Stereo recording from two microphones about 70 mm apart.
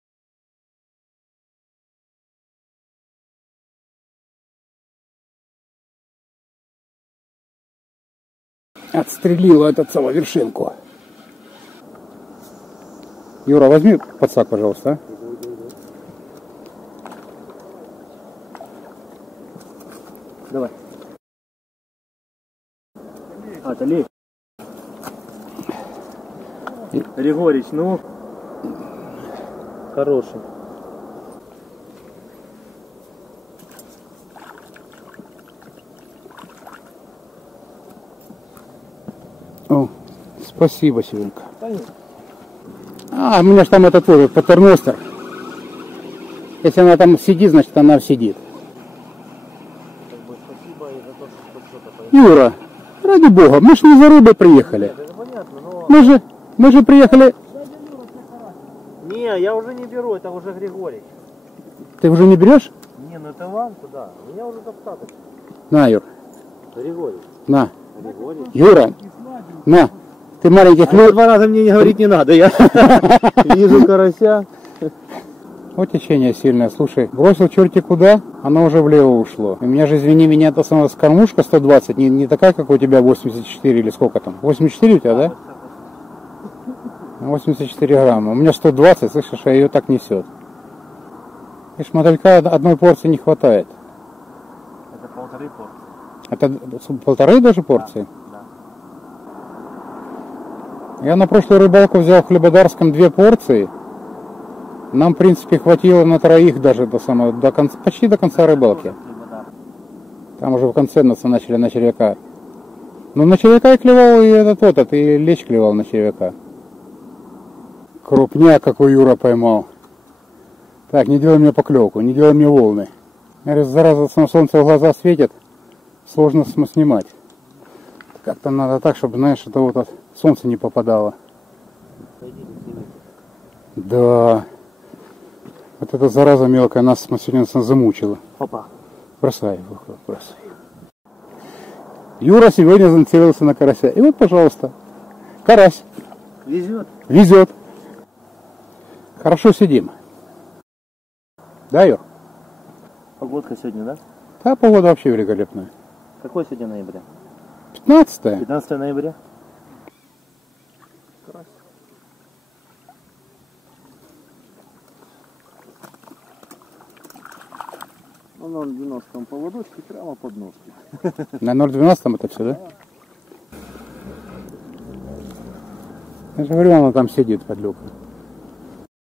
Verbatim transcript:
Отстрелила этот самовершинку. Юра, возьми подсак, пожалуйста. Давай. Отали. Григорич, ну хороший. О, спасибо, Севелька. А, у меня же там этот вот патерностер. Если она там сидит, значит она сидит. Спасибо и за то, что Юра, ради бога, мы же не за рыбой приехали. Нет, это понятно, но... Мы же, мы же приехали... Не, я уже не беру, это уже Григорий. Ты уже не берешь? Не, ну это вам туда. У меня уже достаточно. На, Юр. Григорий. На. Григорий. Юра. На. Ты маленький клюв. А два раза мне не говорить не надо. Я вижу карася. Вот течение сильное. Слушай, бросил черти куда, оно уже влево ушло. У меня же, извини меня, это самая кормушка сто двадцать, не, не такая, как у тебя восемьдесят четыре или сколько там? восемьдесят четыре у тебя, да? восемьдесят четыре грамма. У меня сто двадцать, слышишь, а ее так несет. Видишь, мотылька одной порции не хватает. Это полторы порции. Это полторы даже порции? Да, да. Я на прошлую рыбалку взял в Хлебодарском две порции. Нам, в принципе, хватило на троих даже до самого, до конца, почти до конца рыбалки. Там уже в конце нас начали на червяка. Ну, на червяка и клевал и этот, этот, и лещ клевал на червяка. Крупняк, какой Юра поймал. Так, не делай мне поклевку, не делай мне волны. Говорит, зараза, на солнце в глаза светит, сложно снимать. Как-то надо так, чтобы, знаешь, это вот от солнца не попадало. Да. Вот эта зараза мелкая нас сегодня замучила. Опа. Бросай, бросай. Юра сегодня нацелился на карася. И вот, пожалуйста, карась. Везет. Везет. Хорошо сидим. Да, Юр? Погодка сегодня, да? Да, погода вообще великолепная. Какой сегодня ноября? пятнадцатое. пятнадцатое ноября. Карась. На ноль двенадцатом поводочке прямо под ножки. На ноль двенадцатом это все, да? Я же говорю, она там сидит под люком.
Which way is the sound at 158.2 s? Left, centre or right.
Centre.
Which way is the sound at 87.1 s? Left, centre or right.
Centre.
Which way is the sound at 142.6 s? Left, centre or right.
Centre.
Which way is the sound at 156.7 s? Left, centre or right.
Centre.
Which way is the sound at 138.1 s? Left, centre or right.
Centre.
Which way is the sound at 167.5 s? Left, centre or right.
Centre.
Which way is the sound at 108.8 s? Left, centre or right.
Centre.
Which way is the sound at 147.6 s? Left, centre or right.
Centre.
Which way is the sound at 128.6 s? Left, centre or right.
Centre.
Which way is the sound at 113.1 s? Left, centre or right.
Left.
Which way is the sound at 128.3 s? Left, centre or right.
Centre.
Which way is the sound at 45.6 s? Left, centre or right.
Right.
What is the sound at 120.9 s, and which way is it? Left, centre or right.
Speech, left.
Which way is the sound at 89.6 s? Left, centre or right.
Left.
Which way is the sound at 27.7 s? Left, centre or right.
Centre.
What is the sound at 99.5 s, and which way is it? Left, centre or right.
Vehicle, centre.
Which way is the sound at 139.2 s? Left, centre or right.
Centre.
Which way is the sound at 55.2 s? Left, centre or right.
Centre.